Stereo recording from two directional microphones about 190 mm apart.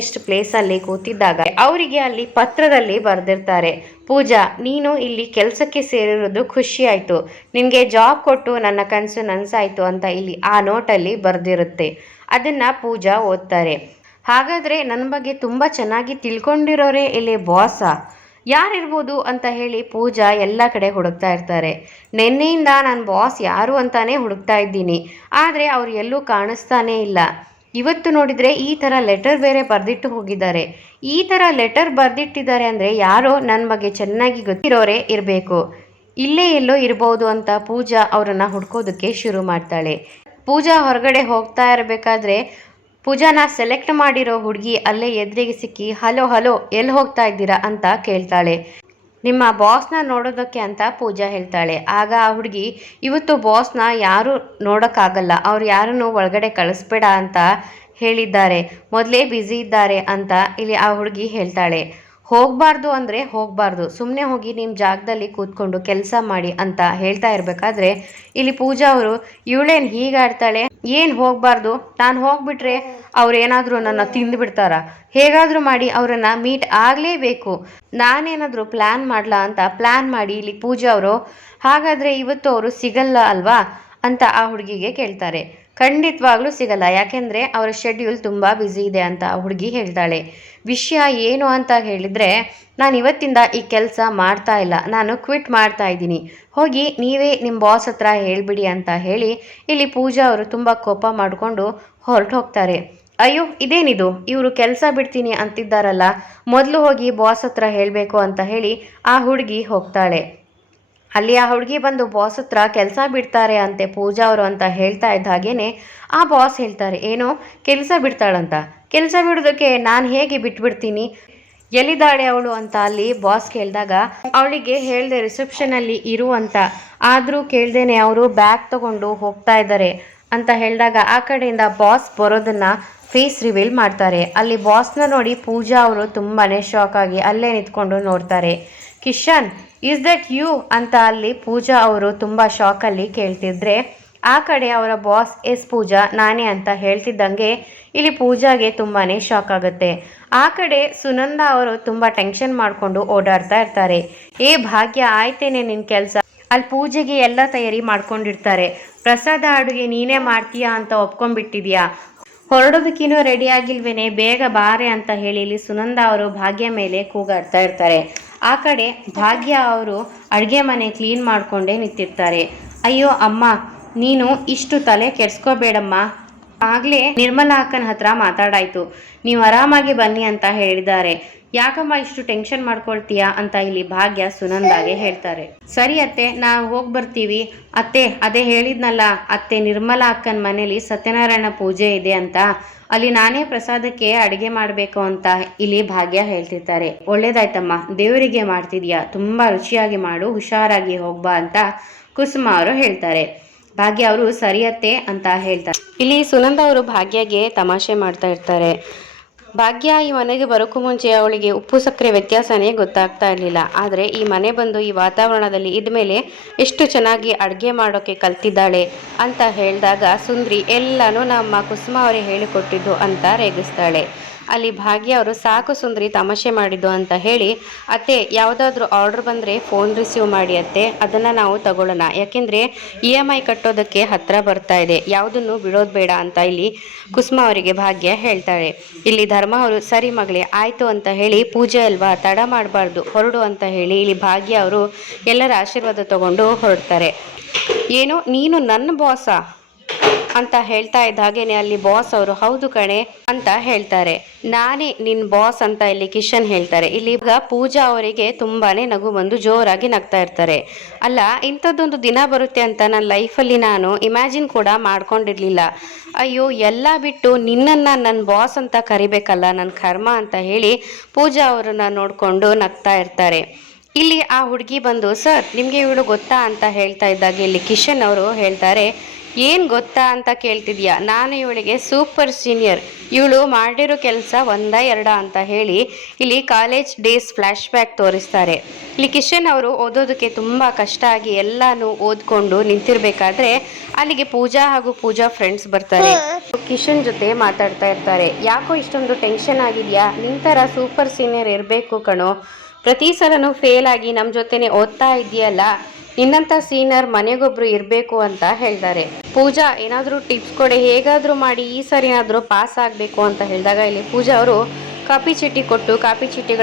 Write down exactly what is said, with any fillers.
ಇಷ್ಟು ಪ್ಲೇಸ್ ಅಲ್ಲಿ ಕೂತಿದ್ದಾಗ ಅವರಿಗೆ ಅಲ್ಲಿ ಪತ್ರದಲ್ಲಿ ಬರೆದಿರ್ತಾರೆ, ಪೂಜಾ ನೀನು ಇಲ್ಲಿ ಕೆಲಸಕ್ಕೆ ಸೇರಿರೋದು ಖುಷಿ ಆಯ್ತು, ನಿನ್ಗೆ ಜಾಬ್ ಕೊಟ್ಟು ನನ್ನ ಕನಸು ನನಸಾಯ್ತು ಅಂತ ಇಲ್ಲಿ ಆ ನೋಟಲ್ಲಿ ಬರೆದಿರುತ್ತೆ. ಅದನ್ನ ಪೂಜಾ ಓದ್ತಾರೆ. ಹಾಗಾದ್ರೆ ನನ್ನ ಬಗ್ಗೆ ತುಂಬಾ ಚೆನ್ನಾಗಿ ತಿಳ್ಕೊಂಡಿರೋರೇ ಇಲ್ಲಿ ಬಾಸ, ಯಾರಿರ್ಬೋದು ಅಂತ ಹೇಳಿ ಪೂಜಾ ಎಲ್ಲ ಕಡೆ ಹುಡುಕ್ತಾ ಇರ್ತಾರೆ. ನಿನ್ನೆಯಿಂದ ನನ್ನ ಬಾಸ್ ಯಾರು ಅಂತಾನೆ ಹುಡುಕ್ತಾ ಇದ್ದೀನಿ, ಆದರೆ ಅವ್ರು ಎಲ್ಲೂ ಕಾಣಿಸ್ತಾನೇ ಇಲ್ಲ. ಇವತ್ತು ನೋಡಿದರೆ ಈ ಥರ ಲೆಟರ್ ಬೇರೆ ಬರೆದಿಟ್ಟು ಹೋಗಿದ್ದಾರೆ. ಈ ಥರ ಲೆಟರ್ ಬರೆದಿಟ್ಟಿದ್ದಾರೆ ಅಂದರೆ ಯಾರೋ ನನ್ನ ಬಗ್ಗೆ ಚೆನ್ನಾಗಿ ಗೊತ್ತಿರೋರೇ ಇರಬೇಕು, ಇಲ್ಲೇ ಎಲ್ಲೋ ಇರ್ಬೋದು ಅಂತ ಪೂಜಾ ಅವರನ್ನು ಹುಡ್ಕೋದಕ್ಕೆ ಶುರು ಮಾಡ್ತಾಳೆ. ಪೂಜಾ ಹೊರಗಡೆ ಹೋಗ್ತಾ ಇರಬೇಕಾದ್ರೆ ಪೂಜಾನ ಸೆಲೆಕ್ಟ್ ಮಾಡಿರೋ ಹುಡುಗಿ ಅಲ್ಲೇ ಎದುರಿಗೆ ಸಿಕ್ಕಿ ಹಲೋ ಹಲೋ ಎಲ್ಲಿ ಹೋಗ್ತಾ ಇದ್ದೀರಾ ಅಂತ ಕೇಳ್ತಾಳೆ. ನಿಮ್ಮ ಬಾಸ್ನ ನೋಡೋದಕ್ಕೆ ಅಂತ ಪೂಜಾ ಹೇಳ್ತಾಳೆ. ಆಗ ಆ ಹುಡುಗಿ ಇವತ್ತು ಬಾಸ್ನ ಯಾರೂ ನೋಡೋಕ್ಕಾಗಲ್ಲ, ಅವ್ರು ಯಾರನ್ನು ಒಳಗಡೆ ಕಳಿಸ್ಬೇಡ ಅಂತ ಹೇಳಿದ್ದಾರೆ, ಮೊದಲೇ ಬ್ಯುಸಿ ಇದ್ದಾರೆ ಅಂತ ಇಲ್ಲಿ ಆ ಹುಡುಗಿ ಹೇಳ್ತಾಳೆ. ಹೋಗಬಾರ್ದು ಅಂದರೆ ಹೋಗಬಾರ್ದು, ಸುಮ್ಮನೆ ಹೋಗಿ ನಿಮ್ಮ ಜಾಗದಲ್ಲಿ ಕೂತ್ಕೊಂಡು ಕೆಲಸ ಮಾಡಿ ಅಂತ ಹೇಳ್ತಾ ಇರಬೇಕಾದ್ರೆ ಇಲ್ಲಿ ಪೂಜಾ ಅವರು ಇವಳೇನು ಹೀಗಾಡ್ತಾಳೆ, ಏನು ಹೋಗಬಾರ್ದು, ನಾನು ಹೋಗ್ಬಿಟ್ರೆ ಅವ್ರೇನಾದರೂ ನನ್ನ ತಿಂದು ಬಿಡ್ತಾರ, ಹೇಗಾದರೂ ಮಾಡಿ ಅವರನ್ನು ಮೀಟ್ ಆಗಲೇಬೇಕು, ನಾನೇನಾದರೂ ಪ್ಲ್ಯಾನ್ ಮಾಡಲಾ ಅಂತ ಪ್ಲ್ಯಾನ್ ಮಾಡಿ ಇಲ್ಲಿ ಪೂಜಾ ಅವರು ಹಾಗಾದರೆ ಇವತ್ತು ಅವರು ಸಿಗಲ್ಲ ಅಲ್ವಾ ಅಂತ ಆ ಹುಡುಗಿಗೆ ಕೇಳ್ತಾರೆ. ಖಂಡಿತವಾಗ್ಲೂ ಸಿಗಲ್ಲ, ಯಾಕೆಂದರೆ ಅವರ ಶೆಡ್ಯೂಲ್ ತುಂಬ ಬ್ಯುಸಿ ಇದೆ ಅಂತ ಆ ಹುಡುಗಿ ಹೇಳ್ತಾಳೆ. ವಿಷಯ ಏನು ಅಂತ ಹೇಳಿದರೆ ನಾನು ಇವತ್ತಿಂದ ಈ ಕೆಲಸ ಮಾಡ್ತಾ ಇಲ್ಲ, ನಾನು ಕ್ವಿಟ್ ಮಾಡ್ತಾ ಇದ್ದೀನಿ, ಹೋಗಿ ನೀವೇ ನಿಮ್ಮ ಬಾಸ್ ಹತ್ರ ಹೇಳಿಬಿಡಿ ಅಂತ ಹೇಳಿ ಇಲ್ಲಿ ಪೂಜಾ ಅವರು ತುಂಬ ಕೋಪ ಮಾಡಿಕೊಂಡು ಹೊರಟು ಹೋಗ್ತಾರೆ. ಅಯ್ಯೋ ಇದೇನಿದು, ಇವರು ಕೆಲಸ ಬಿಡ್ತೀನಿ ಅಂತಿದ್ದಾರಲ್ಲ, ಮೊದಲು ಹೋಗಿ ಬಾಸ್ ಹತ್ರ ಹೇಳಬೇಕು ಅಂತ ಹೇಳಿ ಆ ಹುಡುಗಿ ಹೋಗ್ತಾಳೆ. ಅಲ್ಲಿ ಆ ಹುಡುಗಿ ಬಂದು ಬಾಸ್ ಹತ್ರ ಕೆಲಸ ಬಿಡ್ತಾರೆ ಅಂತೆ ಪೂಜಾ ಅವರು ಅಂತ ಹೇಳ್ತಾ ಇದ್ದ ಹಾಗೇನೆ ಆ ಬಾಸ್ ಹೇಳ್ತಾರೆ, ಏನೋ ಕೆಲಸ ಬಿಡ್ತಾಳಂತ, ಕೆಲಸ ಬಿಡೋದಕ್ಕೆ ನಾನು ಹೇಗೆ ಬಿಟ್ಬಿಡ್ತೀನಿ, ಎಲ್ಲಿದ್ದಾಳೆ ಅವಳು ಅಂತ ಅಲ್ಲಿ ಬಾಸ್ ಕೇಳಿದಾಗ ಅವಳಿಗೆ ಹೇಳ್ದೆ ರಿಸೆಪ್ಷನಲ್ಲಿ ಇರು ಅಂತ, ಆದರೂ ಕೇಳ್ದೇನೆ ಅವರು ಬ್ಯಾಗ್ ತಗೊಂಡು ಹೋಗ್ತಾ ಇದ್ದಾರೆ ಅಂತ ಹೇಳಿದಾಗ ಆ ಕಡೆಯಿಂದ ಬಾಸ್ ಬರೋದನ್ನ ಫೇಸ್ ರಿವೀಲ್ ಮಾಡ್ತಾರೆ. ಅಲ್ಲಿ ಬಾಸ್ನ ನೋಡಿ ಪೂಜಾ ಅವರು ತುಂಬಾ ಶಾಕ್ ಆಗಿ ಅಲ್ಲೇ ನಿಂತ್ಕೊಂಡು ನೋಡ್ತಾರೆ. ಕಿಶನ್ ಇಸ್ ದಟ್ ಯು ಅಂತ ಅಲ್ಲಿ ಪೂಜಾ ಅವರು ತುಂಬ ಶಾಕಲ್ಲಿ ಕೇಳ್ತಿದ್ರೆ ಆ ಕಡೆ ಅವರ ಬಾಸ್ ಎಸ್ ಪೂಜಾ ನಾನೇ ಅಂತ ಹೇಳ್ತಿದ್ದಂಗೆ ಇಲ್ಲಿ ಪೂಜಾಗೆ ತುಂಬಾ ಶಾಕ್ ಆಗುತ್ತೆ. ಆ ಕಡೆ ಸುನಂದ ಅವರು ತುಂಬ ಟೆನ್ಷನ್ ಮಾಡಿಕೊಂಡು ಓಡಾಡ್ತಾ ಇರ್ತಾರೆ. ಏ ಭಾಗ್ಯ ಆಯ್ತೇನೆ ನಿನ್ನ ಕೆಲಸ, ಅಲ್ಲಿ ಪೂಜೆಗೆ ಎಲ್ಲ ತಯಾರಿ ಮಾಡ್ಕೊಂಡಿರ್ತಾರೆ, ಪ್ರಸಾದ ಅಡುಗೆ ನೀನೇ ಮಾಡ್ತೀಯಾ ಅಂತ ಒಪ್ಕೊಂಡ್ಬಿಟ್ಟಿದ್ಯಾ, ಹೊರಡೋದಕ್ಕೇನೋ ರೆಡಿ ಆಗಿಲ್ವೇನೆ, ಬೇಗ ಬಾರೆ ಅಂತ ಹೇಳಿ ಇಲ್ಲಿ ಸುನಂದ ಅವರು ಭಾಗ್ಯ ಮೇಲೆ ಕೂಗಾಡ್ತಾ ಇರ್ತಾರೆ. ಆ ಕಡೆ ಭಾಗ್ಯ ಅವರು ಅಡುಗೆ ಮನೆ ಕ್ಲೀನ್ ಮಾಡಿಕೊಂಡೇ ನಿಂತಿರ್ತಾರೆ. ಅಯ್ಯೋ ಅಮ್ಮ, ನೀನು ಇಷ್ಟು ತಲೆ ಕೆಡ್ಸ್ಕೋಬೇಡಮ್ಮ. ಆಗಲೇ ನಿರ್ಮಲಾ ಅಕ್ಕನ ಹತ್ರ ಮಾತಾಡಾಯ್ತು. ನೀವು ಆರಾಮಾಗಿ ಬನ್ನಿ ಅಂತ ಹೇಳಿದ್ದಾರೆ. ಯಾಕಮ್ಮ ಇಷ್ಟು ಟೆನ್ಷನ್ ಮಾಡ್ಕೊಳ್ತೀಯಾ ಅಂತ ಇಲ್ಲಿ ಭಾಗ್ಯ ಸುನಂದಾಗೆ ಹೇಳ್ತಾರೆ. ಸರಿ ಅತ್ತೆ, ನಾವು ಹೋಗಿ ಬರ್ತೀವಿ. ಅತ್ತೆ, ಅದೇ ಹೇಳಿದ್ನಲ್ಲ ಅತ್ತೆ, ನಿರ್ಮಲಾ ಅಕ್ಕನ ಮನೇಲಿ ಸತ್ಯನಾರಾಯಣ ಪೂಜೆ ಇದೆ ಅಂತ, ಅಲ್ಲಿ ನಾನೇ ಪ್ರಸಾದಕ್ಕೆ ಅಡುಗೆ ಮಾಡಬೇಕು ಅಂತ ಇಲ್ಲಿ ಭಾಗ್ಯ ಹೇಳ್ತಿರ್ತಾರೆ. ಒಳ್ಳೇದಾಯ್ತಮ್ಮ, ದೇವರಿಗೆ ಮಾಡ್ತಿದ್ಯಾ, ತುಂಬ ರುಚಿಯಾಗಿ ಮಾಡು, ಹುಷಾರಾಗಿ ಹೋಗ್ಬಾ ಅಂತ ಕುಸುಮ ಅವರು ಹೇಳ್ತಾರೆ. ಭಾಗ್ಯ ಅವರು ಸರಿಯತ್ತೆ ಅಂತ ಹೇಳ್ತಾರೆ. ಇಲ್ಲಿ ಸುನಂದ ಅವರು ಭಾಗ್ಯಗೆ ತಮಾಷೆ ಮಾಡ್ತಾ ಇರ್ತಾರೆ. ಭಾಗ್ಯ ಈ ಮನೆಗೆ ಬರೋಕ್ಕೂ ಮುಂಚೆ ಅವಳಿಗೆ ಉಪ್ಪು ಸಕ್ಕರೆ ವ್ಯತ್ಯಾಸನೇ ಗೊತ್ತಾಗ್ತಾ ಇರಲಿಲ್ಲ. ಆದರೆ ಈ ಮನೆ ಬಂದು ಈ ವಾತಾವರಣದಲ್ಲಿ ಇದ್ಮೇಲೆ ಎಷ್ಟು ಚೆನ್ನಾಗಿ ಅಡುಗೆ ಮಾಡೋಕ್ಕೆ ಕಲ್ತಿದ್ದಾಳೆ ಅಂತ ಹೇಳಿದಾಗ ಸುಂದ್ರಿ ಎಲ್ಲನೂ ನಮ್ಮ ಕುಸುಮ ಅವರೇ ಹೇಳಿಕೊಟ್ಟಿದ್ದು ಅಂತ ರೇಗಿಸ್ತಾಳೆ. ಅಲ್ಲಿ ಭಾಗ್ಯ ಅವರು ಸಾಕು ಸುಂದ್ರಿ ತಮಾಷೆ ಮಾಡಿದ್ದು ಅಂತ ಹೇಳಿ, ಅತ್ತೆ ಯಾವುದಾದ್ರೂ ಆರ್ಡರ್ ಬಂದರೆ ಫೋನ್ ರಿಸೀವ್ ಮಾಡಿ ಅತ್ತೆ, ಅದನ್ನು ನಾವು ತಗೊಳ್ಳೋಣ, ಯಾಕೆಂದರೆ ಇ ಎಮ್ ಐ ಕಟ್ಟೋದಕ್ಕೆ ಹತ್ತಿರ ಬರ್ತಾ ಇದೆ, ಯಾವುದನ್ನು ಬಿಡೋದು ಬೇಡ ಅಂತ ಇಲ್ಲಿ ಕುಸುಮ ಅವರಿಗೆ ಭಾಗ್ಯ ಹೇಳ್ತಾಳೆ. ಇಲ್ಲಿ ಧರ್ಮ ಅವರು ಸರಿ ಮಗಳೇ ಆಯಿತು ಅಂತ ಹೇಳಿ, ಪೂಜೆ ಅಲ್ವಾ ತಡ ಮಾಡಬಾರ್ದು ಹೊರಡು ಅಂತ ಹೇಳಿ ಇಲ್ಲಿ ಭಾಗ್ಯ ಅವರು ಎಲ್ಲರ ಆಶೀರ್ವಾದ ತಗೊಂಡು ಹೊರಡ್ತಾರೆ. ಏನು ನೀನು ನನ್ನ ಬಾಸಾ ಅಂತ ಹೇಳ್ತಾ ಇದ್ದ ಹಾಗೇನೆ ಅಲ್ಲಿ ಬಾಸ್ ಅವರು ಹೌದು ಕಣೆ ಅಂತ ಹೇಳ್ತಾರೆ. ನಾನೇ ನಿನ್ ಬಾಸ್ ಅಂತ ಇಲ್ಲಿ ಕಿಶನ್ ಹೇಳ್ತಾರೆ. ಇಲ್ಲಿ ಈಗ ಪೂಜಾ ಅವರಿಗೆ ತುಂಬಾನೇ ನಗು ಬಂದು ಜೋರಾಗಿ ನಗ್ತಾ ಇರ್ತಾರೆ. ಅಲ್ಲ, ಇಂಥದ್ದೊಂದು ದಿನ ಬರುತ್ತೆ ಅಂತ ನನ್ನ ಲೈಫಲ್ಲಿ ನಾನು ಇಮ್ಯಾಜಿನ್ ಕೂಡ ಮಾಡ್ಕೊಂಡಿರ್ಲಿಲ್ಲ. ಅಯ್ಯೋ ಎಲ್ಲ ಬಿಟ್ಟು ನಿನ್ನನ್ನು ನನ್ನ ಬಾಸ್ ಅಂತ ಕರಿಬೇಕಲ್ಲ, ನನ್ನ ಕರ್ಮ ಅಂತ ಹೇಳಿ ಪೂಜಾ ಅವರನ್ನ ನೋಡಿಕೊಂಡು ನಗ್ತಾ ಇರ್ತಾರೆ. ಇಲ್ಲಿ ಆ ಹುಡುಗಿ ಬಂದು ಸರ್ ನಿಮಗೆ ಇವಳು ಗೊತ್ತಾ ಅಂತ ಹೇಳ್ತಾ ಇದ್ದಾಗ ಇಲ್ಲಿ ಕಿಶನ್ ಅವರು ಹೇಳ್ತಾರೆ, ಏನು ಗೊತ್ತಾ ಅಂತ ಕೇಳ್ತಿದ್ಯಾ, ನಾನು ಇವಳಿಗೆ ಸೂಪರ್ ಸೀನಿಯರ್, ಇವಳು ಮಾಡಿರೋ ಕೆಲಸ ಒಂದ ಎರಡ ಅಂತ ಹೇಳಿ ಇಲ್ಲಿ ಕಾಲೇಜ್ ಡೇಸ್ ಫ್ಲ್ಯಾಶ್ ಬ್ಯಾಕ್ ತೋರಿಸ್ತಾರೆ. ಇಲ್ಲಿ ಕಿಶನ್ ಅವರು ಓದೋದಕ್ಕೆ ತುಂಬ ಕಷ್ಟ ಆಗಿ ಎಲ್ಲಾನು ಓದ್ಕೊಂಡು ನಿಂತಿರ್ಬೇಕಾದ್ರೆ ಅಲ್ಲಿಗೆ ಪೂಜಾ ಹಾಗೂ ಪೂಜಾ ಫ್ರೆಂಡ್ಸ್ ಬರ್ತಾರೆ. ಕಿಶನ್ ಜೊತೆ ಮಾತಾಡ್ತಾ ಇರ್ತಾರೆ. ಯಾಕೋ ಇಷ್ಟೊಂದು ಟೆನ್ಷನ್ ಆಗಿದೆಯಾ, ನಿಂತರ ಸೂಪರ್ ಸೀನಿಯರ್ ಇರಬೇಕು ಕಣೋ, ಪ್ರತಿ ಸಲನೂ ಫೇಲ್ ಆಗಿ ನಮ್ಮ ಜೊತೆನೆ ಓದ್ತಾ ಇದೆಯಲ್ಲ, ನಿನ್ನಂಥ ಸೀನಿಯರ್ ಮನೆಗೊಬ್ರು ಇರಬೇಕು ಅಂತ ಹೇಳ್ತಾರೆ. ಪೂಜಾ ಏನಾದರೂ ಟಿಪ್ಸ್ ಕೊಡಿ, ಹೇಗಾದರೂ ಮಾಡಿ ಈ ಸರಿ ಏನಾದರೂ ಪಾಸ್ ಆಗಬೇಕು ಅಂತ ಹೇಳಿದಾಗ ಇಲ್ಲಿ ಪೂಜಾ ಅವರು ಕಾಪಿ ಚೀಟಿ ಕೊಟ್ಟು ಕಾಪಿ ಚೀಟಿಗಳು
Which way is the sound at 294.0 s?
35° left (ahead or behind).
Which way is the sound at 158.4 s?
10° left (ahead or behind).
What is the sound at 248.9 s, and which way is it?
A woman's voice, 35° left (ahead or behind).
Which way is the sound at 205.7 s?
30° left (ahead or behind).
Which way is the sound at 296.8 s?
20° left (ahead or behind).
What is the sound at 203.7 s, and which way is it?
A woman's voice, 15° left (ahead or behind).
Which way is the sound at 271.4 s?
30° left (ahead or behind).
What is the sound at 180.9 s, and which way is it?
A woman's voice, 10° left (ahead or behind).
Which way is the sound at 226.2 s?
25° left (ahead or behind).